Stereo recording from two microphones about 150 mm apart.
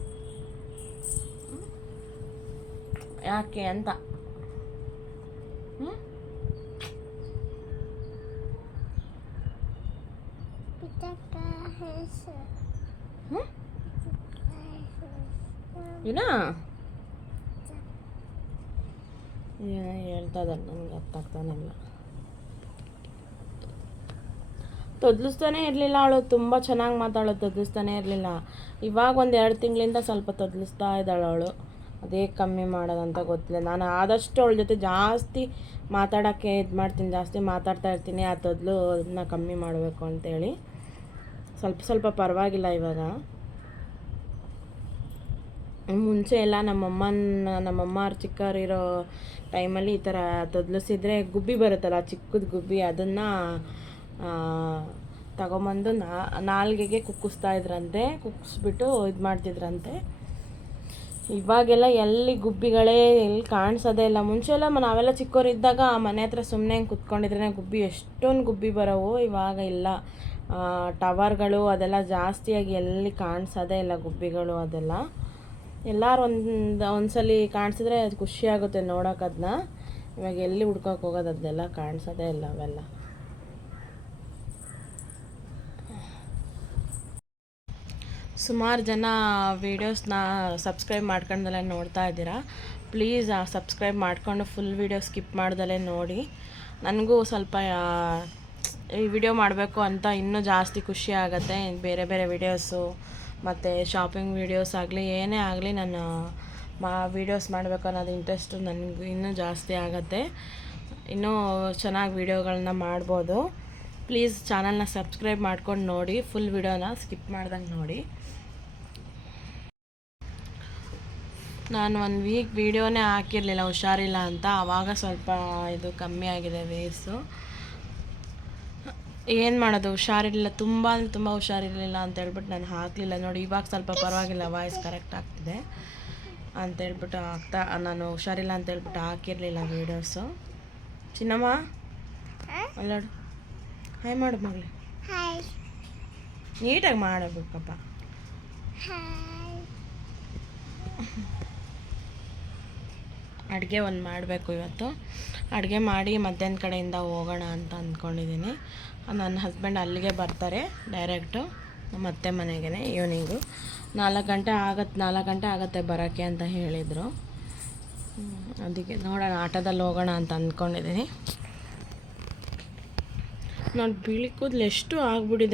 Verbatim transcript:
ಯಾಕೆ ಅಂತ. ಹ್ಞೂ ಹ್ಞೂ ಏನಾ ಏನೋ ಹೇಳ್ತಾ ಇದ್ದಾರೆ, ನನಗೆ ಅರ್ಥ ಆಗ್ತಾನೆ ಇಲ್ಲ. ತೊದಲಿಸ್ತಾನೆ ಇರಲಿಲ್ಲ ಅವಳು, ತುಂಬ ಚೆನ್ನಾಗಿ ಮಾತಾಡೋದು, ತೊದಲಿಸ್ತಾನೆ ಇರಲಿಲ್ಲ. ಇವಾಗ ಒಂದು ಎರಡು ತಿಂಗಳಿಂದ ಸ್ವಲ್ಪ ತೊದಲಿಸ್ತಾ ಇದ್ದಾಳೆ ಅವಳು. ಅದೇ ಕಮ್ಮಿ ಮಾಡೋದಂತ ಗೊತ್ತಿಲ್ಲ. ನಾನು ಆದಷ್ಟು ಅವಳ ಜೊತೆ ಜಾಸ್ತಿ ಮಾತಾಡೋಕ್ಕೆ ಇದು ಮಾಡ್ತೀನಿ, ಜಾಸ್ತಿ ಮಾತಾಡ್ತಾ ಇರ್ತೀನಿ. ಆ ತೊದಲು ಅದನ್ನ ಕಮ್ಮಿ ಮಾಡಬೇಕು ಅಂತೇಳಿ. ಸ್ವಲ್ಪ ಸ್ವಲ್ಪ ಪರವಾಗಿಲ್ಲ ಇವಾಗ. ಮುಂಚೆ ಎಲ್ಲ ನಮ್ಮಮ್ಮನ ನಮ್ಮಮ್ಮ ಚಿಕ್ಕವರಿರೋ ಟೈಮಲ್ಲಿ ಈ ಥರ ತೊದಲಿಸಿದ್ರೆ ಗುಬ್ಬಿ ಬರುತ್ತಲ್ಲ, ಚಿಕ್ಕದು ಗುಬ್ಬಿ, ಅದನ್ನು ತಗೊಂಬಂದು ನಾಲ್ಗೆಗೆ ಕುಕ್ಕಿಸ್ತಾ ಇದ್ರಂತೆ, ಕುಕ್ಕಿಸ್ಬಿಟ್ಟು ಇದು ಮಾಡ್ತಿದ್ರಂತೆ. ಇವಾಗೆಲ್ಲ ಎಲ್ಲಿ ಗುಬ್ಬಿಗಳೇ ಎಲ್ಲಿ ಕಾಣಿಸೋದೇ ಇಲ್ಲ. ಮುಂಚೆ ಎಲ್ಲ ನಾವೆಲ್ಲ ಚಿಕ್ಕವರಿದ್ದಾಗ ಮನೆ ಹತ್ರ ಸುಮ್ಮನೆ ಹಿಂಗೆ ಕುತ್ಕೊಂಡಿದ್ರೆ ಗುಬ್ಬಿ ಎಷ್ಟೊಂದು ಗುಬ್ಬಿ ಬರೋವು. ಇವಾಗ ಇಲ್ಲ, ಟವರ್ಗಳು ಅದೆಲ್ಲ ಜಾಸ್ತಿಯಾಗಿ ಎಲ್ಲಿ ಕಾಣಿಸೋದೇ ಇಲ್ಲ ಗುಬ್ಬಿಗಳು. ಅದೆಲ್ಲ ಎಲ್ಲರೂ ಒಂದು ಒಂದ್ಸಲಿ ಕಾಣಿಸಿದ್ರೆ ಅದು ಖುಷಿಯಾಗುತ್ತೆ ನೋಡೋಕೆ ಅದನ್ನ. ಇವಾಗ ಎಲ್ಲಿ ಹುಡ್ಕೋಕೆ ಹೋಗೋದು, ಅದನ್ನೆಲ್ಲ ಕಾಣಿಸೋದೇ ಇಲ್ಲ ಅವೆಲ್ಲ. ಸುಮಾರು ಜನ ವೀಡಿಯೋಸ್ನ ಸಬ್ಸ್ಕ್ರೈಬ್ ಮಾಡ್ಕೊಂಡಲ್ಲೇ ನೋಡ್ತಾ ಇದ್ದೀರಾ. ಪ್ಲೀಸ್ ಸಬ್ಸ್ಕ್ರೈಬ್ ಮಾಡಿಕೊಂಡು ಫುಲ್ ವೀಡಿಯೋ ಸ್ಕಿಪ್ ಮಾಡ್ದಲೇ ನೋಡಿ. ನನಗೂ ಸ್ವಲ್ಪ ಈ ವಿಡಿಯೋ ಮಾಡಬೇಕು ಅಂತ ಇನ್ನೂ ಜಾಸ್ತಿ ಖುಷಿ ಆಗುತ್ತೆ. ಬೇರೆ ಬೇರೆ ವೀಡಿಯೋಸು ಮತ್ತು ಶಾಪಿಂಗ್ ವೀಡಿಯೋಸ್ ಆಗಲಿ ಏನೇ ಆಗಲಿ ನಾನು ಮಾ ವೀಡಿಯೋಸ್ ಮಾಡಬೇಕು ಅನ್ನೋದು ಇಂಟ್ರೆಸ್ಟು ನನಗೆ ಇನ್ನೂ ಜಾಸ್ತಿ ಆಗುತ್ತೆ. ಇನ್ನೂ ಚೆನ್ನಾಗಿ ವೀಡಿಯೋಗಳನ್ನ ಮಾಡ್ಬೋದು. ಪ್ಲೀಸ್ ಚಾನಲ್ನ ಸಬ್ಸ್ಕ್ರೈಬ್ ಮಾಡ್ಕೊಂಡು ನೋಡಿ, ಫುಲ್ ವೀಡಿಯೋನ ಸ್ಕಿಪ್ ಮಾಡ್ದಂಗೆ ನೋಡಿ. ನಾನು ಒಂದು ವೀಕ್ ವೀಡಿಯೋನೇ ಹಾಕಿರಲಿಲ್ಲ ಹುಷಾರಿಲ್ಲ ಅಂತ, ಆವಾಗ ಸ್ವಲ್ಪ ಇದು ಕಮ್ಮಿ ಆಗಿದೆ ವೇವ್ಸು. ಏನು ಮಾಡೋದು, ಹುಷಾರಿರಲಿಲ್ಲ, ತುಂಬ ಅಂದರೆ ತುಂಬ ಹುಷಾರಿರಲಿಲ್ಲ ಅಂತ ಹೇಳ್ಬಿಟ್ಟು ನಾನು ಹಾಕಲಿಲ್ಲ. ನೋಡಿ ಇವಾಗ ಸ್ವಲ್ಪ ಪರವಾಗಿಲ್ಲ, ವಾಯ್ಸ್ ಕರೆಕ್ಟ್ ಆಗ್ತಿದೆ ಅಂತೇಳ್ಬಿಟ್ಟು ಆಗ್ತಾ ನಾನು ಹುಷಾರಿಲ್ಲ ಅಂತ ಹೇಳ್ಬಿಟ್ಟು ಹಾಕಿರಲಿಲ್ಲ ವೀಡಿಯೋಸು. ಚಿನ್ನಮ್ಮ ಅಲ್ಲಾಡು, ಹಾಯ್ ಮಾಡು ಮಗಳೇ, ನೀಟಾಗಿ ಮಾಡಬೇಕಪ್ಪ. ಅಡುಗೆ ಒಂದು ಮಾಡಬೇಕು ಇವತ್ತು. ಅಡುಗೆ ಮಾಡಿ ಮಧ್ಯಾಹ್ನ ಕಡೆಯಿಂದ ಹೋಗೋಣ ಅಂತ ಅಂದ್ಕೊಂಡಿದ್ದೀನಿ. ನನ್ನ ಹಸ್ಬೆಂಡ್ ಅಲ್ಲಿಗೆ ಬರ್ತಾರೆ ಡೈರೆಕ್ಟು ನಮ್ಮ ಅತ್ತೆ ಮನೆಗೆ ಈವ್ನಿಂಗು. ನಾಲ್ಕು ಗಂಟೆ ಆಗತ್ತೆ ನಾಲ್ಕು ಗಂಟೆ ಆಗುತ್ತೆ ಬರೋಕ್ಕೆ ಅಂತ ಹೇಳಿದರು. ಅದಕ್ಕೆ ನೋಡೋಣ, ಆಟೋದಲ್ಲಿ ಹೋಗೋಣ ಅಂತ ಅಂದ್ಕೊಂಡಿದ್ದೀನಿ. ನೋಡಿ ಬಿಳಿ ಕೂದಲು ಎಷ್ಟು ಆಗ್ಬಿಟ್ಟಿದೆ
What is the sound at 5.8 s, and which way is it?
A woman's voice, centre (ahead or behind).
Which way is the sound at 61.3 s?
10° right (ahead or behind).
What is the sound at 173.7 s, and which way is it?
Speech, 5° right (ahead or behind).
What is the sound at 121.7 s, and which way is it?
A woman's voice, 5° left (ahead or behind).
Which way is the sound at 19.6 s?
10° right (ahead or behind).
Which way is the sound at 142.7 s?
15° right (ahead or behind).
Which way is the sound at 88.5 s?
15° left (ahead or behind).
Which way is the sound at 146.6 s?
20° right (ahead or behind).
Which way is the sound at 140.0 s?
5° right (ahead or behind).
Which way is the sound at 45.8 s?
5° right (ahead or behind).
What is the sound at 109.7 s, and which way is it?
A woman's voice, 5° left (ahead or behind).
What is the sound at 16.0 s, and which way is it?
A woman's voice, 5° left (ahead or behind).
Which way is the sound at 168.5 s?
15° right (ahead or behind).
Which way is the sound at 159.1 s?
5° right (ahead or behind).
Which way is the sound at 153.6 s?
Centre (ahead or behind).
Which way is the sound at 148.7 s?
5° left (ahead or behind).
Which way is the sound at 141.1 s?
15° right (ahead or behind).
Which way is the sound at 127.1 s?
5° left (ahead or behind).